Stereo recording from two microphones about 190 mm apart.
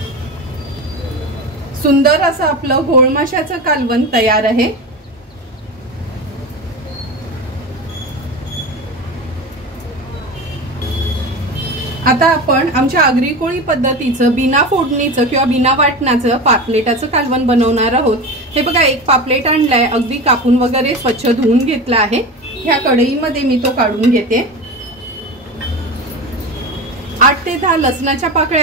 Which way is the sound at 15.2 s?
35° right (ahead or behind).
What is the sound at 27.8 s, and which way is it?
A woman's voice, 40° right (ahead or behind).